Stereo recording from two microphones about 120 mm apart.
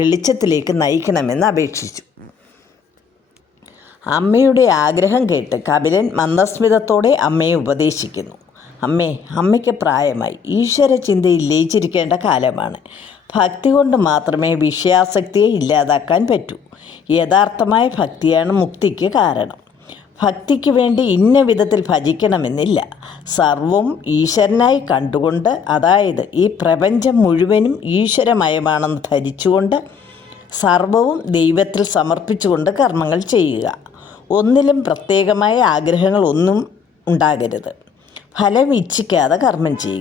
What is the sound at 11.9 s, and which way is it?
Speech, 40° left (ahead or behind).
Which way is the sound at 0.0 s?
30° left (ahead or behind).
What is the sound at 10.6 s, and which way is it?
A woman's voice, 25° right (ahead or behind).